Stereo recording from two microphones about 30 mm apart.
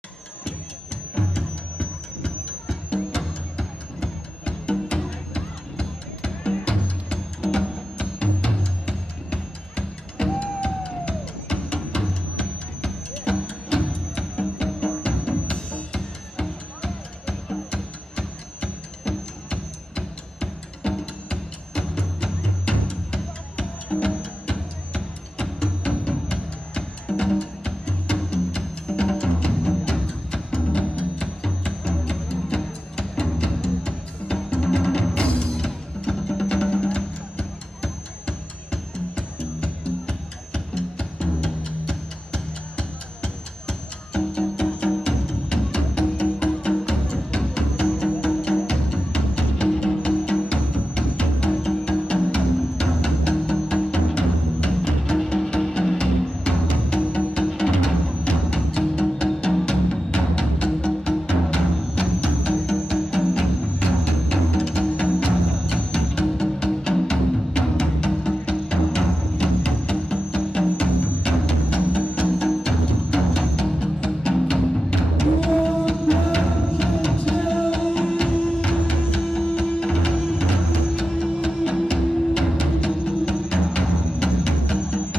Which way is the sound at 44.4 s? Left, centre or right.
Left.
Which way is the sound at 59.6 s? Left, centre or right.
Left.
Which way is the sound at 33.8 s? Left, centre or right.
Left.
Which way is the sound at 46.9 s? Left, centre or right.
Left.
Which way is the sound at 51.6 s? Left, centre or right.
Left.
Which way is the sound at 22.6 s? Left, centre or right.
Left.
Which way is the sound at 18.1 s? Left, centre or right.
Left.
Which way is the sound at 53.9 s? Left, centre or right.
Left.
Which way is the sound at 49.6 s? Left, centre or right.
Left.